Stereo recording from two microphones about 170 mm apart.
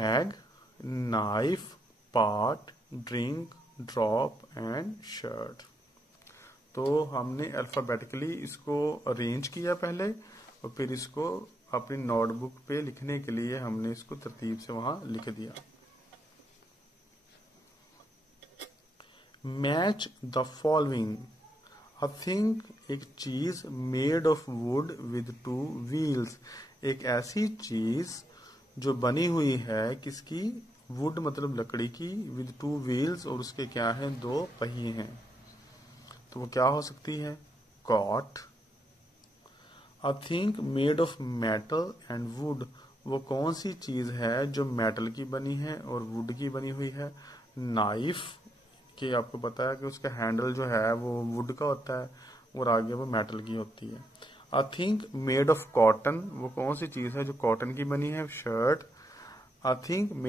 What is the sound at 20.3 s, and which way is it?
Speech, 25° left (ahead or behind).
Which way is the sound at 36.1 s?
20° left (ahead or behind).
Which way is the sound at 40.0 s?
30° left (ahead or behind).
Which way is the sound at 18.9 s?
30° left (ahead or behind).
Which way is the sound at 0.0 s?
25° left (ahead or behind).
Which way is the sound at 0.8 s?
20° left (ahead or behind).